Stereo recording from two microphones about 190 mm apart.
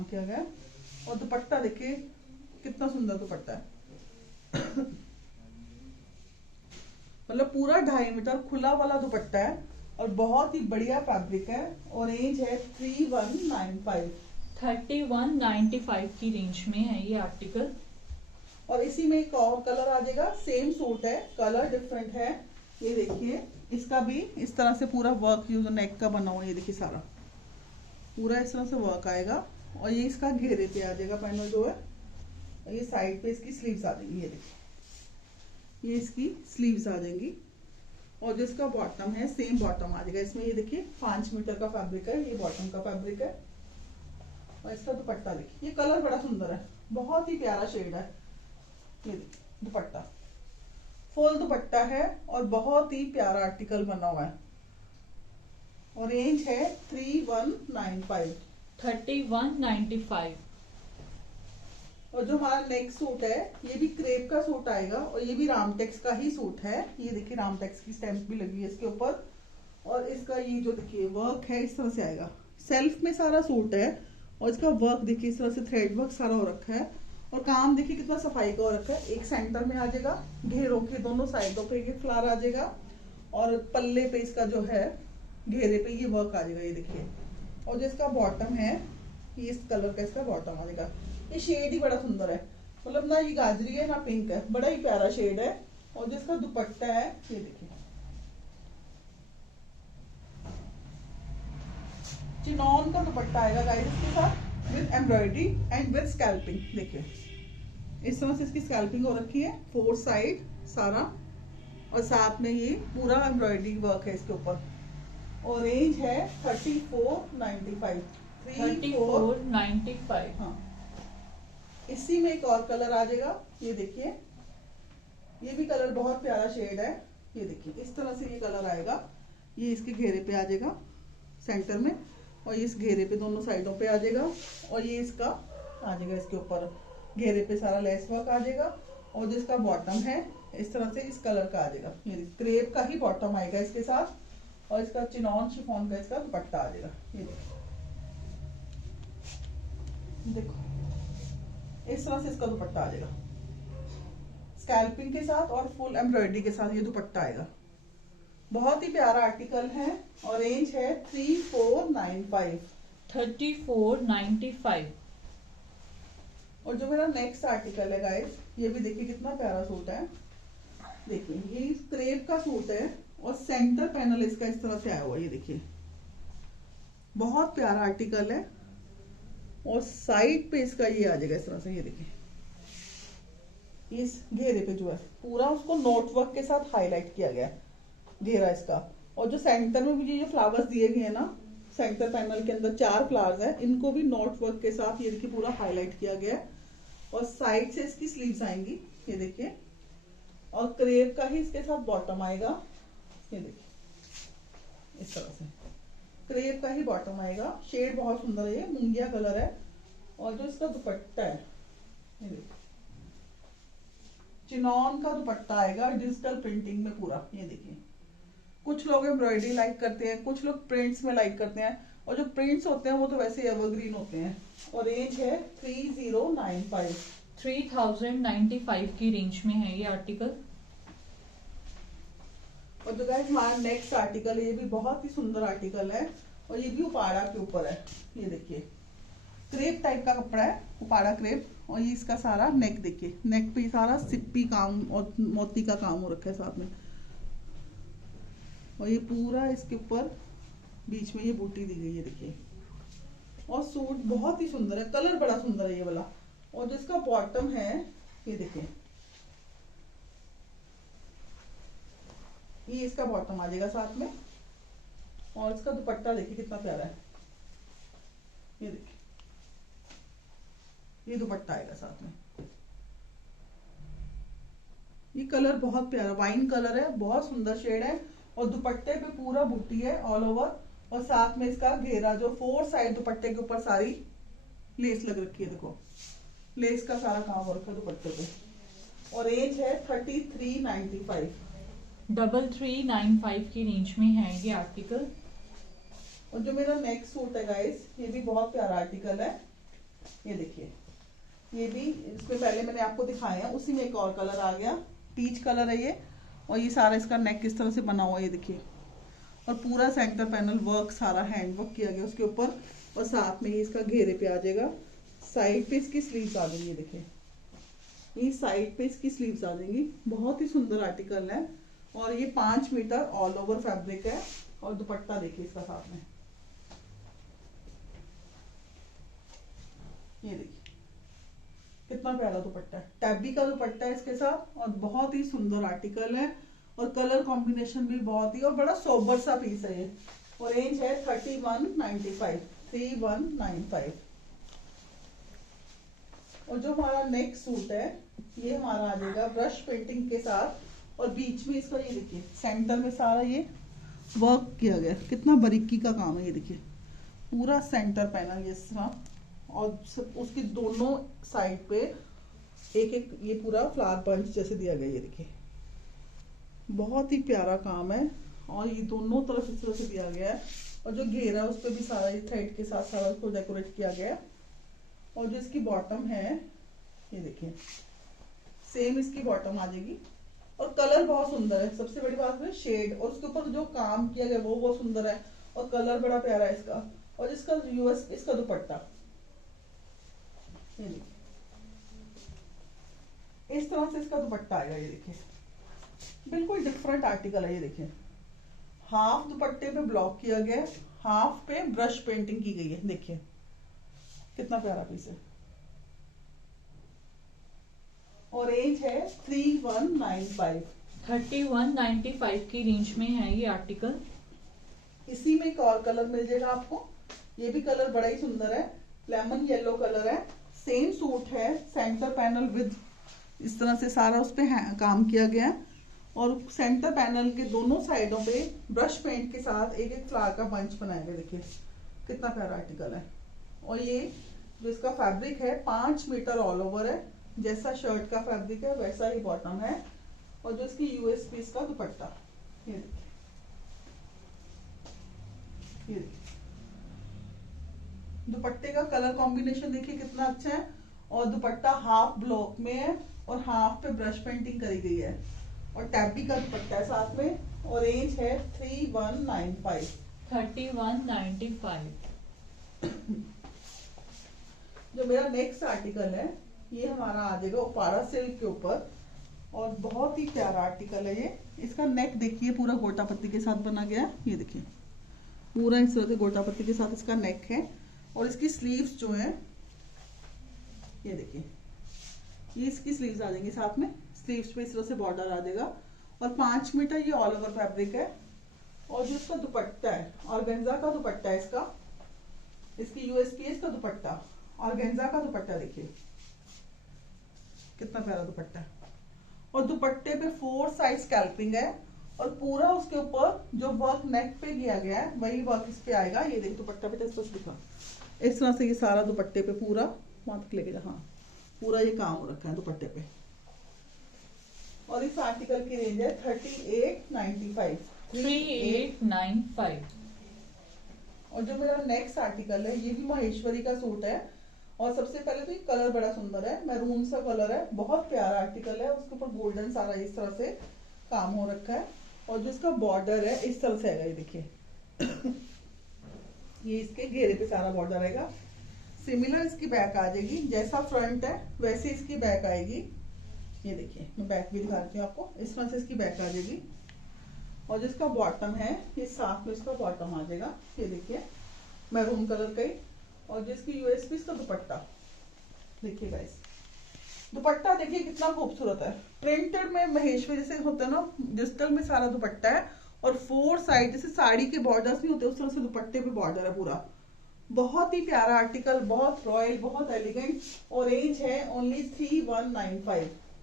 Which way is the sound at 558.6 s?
35° left (ahead or behind).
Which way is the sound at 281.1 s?
40° left (ahead or behind).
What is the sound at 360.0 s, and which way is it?
Speech, 40° left (ahead or behind).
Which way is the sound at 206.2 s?
30° left (ahead or behind).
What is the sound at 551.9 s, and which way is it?
Speech, 25° left (ahead or behind).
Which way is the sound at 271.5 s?
55° left (ahead or behind).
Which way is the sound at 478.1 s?
70° left (ahead or behind).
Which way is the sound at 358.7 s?
40° left (ahead or behind).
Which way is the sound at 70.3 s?
25° left (ahead or behind).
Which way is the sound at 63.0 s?
30° left (ahead or behind).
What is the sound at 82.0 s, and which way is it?
A woman's voice, 40° left (ahead or behind).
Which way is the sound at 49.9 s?
35° left (ahead or behind).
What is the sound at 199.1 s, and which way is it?
Speech, 50° left (ahead or behind).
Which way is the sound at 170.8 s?
15° right (ahead or behind).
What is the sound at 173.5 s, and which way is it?
A woman's voice, 35° left (ahead or behind).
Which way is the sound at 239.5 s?
40° left (ahead or behind).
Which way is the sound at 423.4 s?
55° left (ahead or behind).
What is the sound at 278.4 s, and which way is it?
Speech, 35° left (ahead or behind).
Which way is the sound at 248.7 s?
50° left (ahead or behind).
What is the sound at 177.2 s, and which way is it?
A woman's voice, 65° left (ahead or behind).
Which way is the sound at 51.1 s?
45° left (ahead or behind).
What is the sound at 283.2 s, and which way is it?
A woman's voice, 65° left (ahead or behind).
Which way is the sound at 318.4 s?
40° left (ahead or behind).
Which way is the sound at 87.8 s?
50° left (ahead or behind).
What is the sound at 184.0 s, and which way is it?
A woman's voice, 30° left (ahead or behind).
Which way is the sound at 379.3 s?
40° left (ahead or behind).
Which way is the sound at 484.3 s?
50° left (ahead or behind).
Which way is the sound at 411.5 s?
25° right (ahead or behind).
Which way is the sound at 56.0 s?
45° left (ahead or behind).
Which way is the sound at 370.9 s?
30° left (ahead or behind).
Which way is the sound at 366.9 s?
45° left (ahead or behind).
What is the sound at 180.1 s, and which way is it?
A woman's voice, 50° left (ahead or behind).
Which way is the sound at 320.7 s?
60° left (ahead or behind).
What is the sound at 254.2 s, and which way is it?
A man's voice, 40° left (ahead or behind).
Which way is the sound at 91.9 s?
30° left (ahead or behind).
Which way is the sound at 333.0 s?
45° left (ahead or behind).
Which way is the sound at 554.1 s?
20° left (ahead or behind).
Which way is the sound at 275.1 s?
50° left (ahead or behind).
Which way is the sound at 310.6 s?
60° left (ahead or behind).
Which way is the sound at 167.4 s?
30° left (ahead or behind).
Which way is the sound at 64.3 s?
25° left (ahead or behind).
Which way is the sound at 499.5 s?
35° left (ahead or behind).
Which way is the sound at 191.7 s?
35° left (ahead or behind).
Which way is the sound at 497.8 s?
65° left (ahead or behind).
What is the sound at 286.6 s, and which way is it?
A woman's voice, 65° left (ahead or behind).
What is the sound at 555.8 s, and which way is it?
Speech, 25° left (ahead or behind).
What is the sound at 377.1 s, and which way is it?
Speech, 35° left (ahead or behind).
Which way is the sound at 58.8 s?
30° right (ahead or behind).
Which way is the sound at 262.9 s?
30° left (ahead or behind).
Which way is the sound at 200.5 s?
40° left (ahead or behind).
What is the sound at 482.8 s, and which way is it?
A woman's voice, 65° left (ahead or behind).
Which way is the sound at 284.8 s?
45° left (ahead or behind).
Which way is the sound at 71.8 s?
40° left (ahead or behind).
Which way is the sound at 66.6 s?
15° left (ahead or behind).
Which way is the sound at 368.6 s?
30° left (ahead or behind).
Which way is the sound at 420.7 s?
30° left (ahead or behind).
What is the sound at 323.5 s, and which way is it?
Speech, 35° left (ahead or behind).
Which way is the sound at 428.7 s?
30° left (ahead or behind).